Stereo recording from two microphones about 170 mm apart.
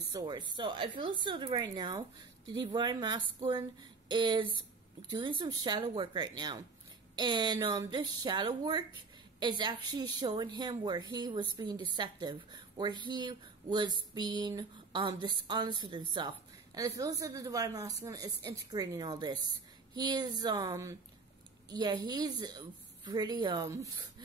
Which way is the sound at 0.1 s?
25° right (ahead or behind).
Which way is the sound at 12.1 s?
25° right (ahead or behind).